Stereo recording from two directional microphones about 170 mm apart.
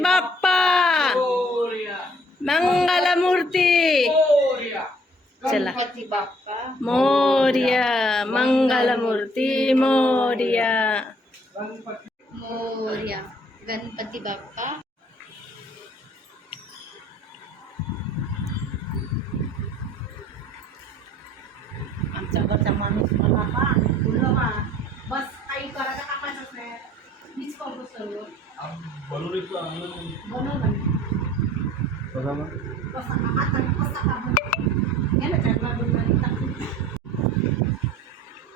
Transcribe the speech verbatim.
बाप्पा मंगलमूर्ती चला मोरया मंगलमूर्ती मोरया मोरया गणपती बाप्पा आमच्या घरचा माणूस बाप्पा बोलवा बस काही करायचं कामाचंच नाही मीच करतो सर्व बनवू बनव बरोबर कसा आता कसा काम हे ना चांगला बनवायला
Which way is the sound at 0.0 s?
Centre (ahead or behind).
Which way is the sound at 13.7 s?
55° right (ahead or behind).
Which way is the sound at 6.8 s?
Centre (ahead or behind).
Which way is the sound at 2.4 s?
Centre (ahead or behind).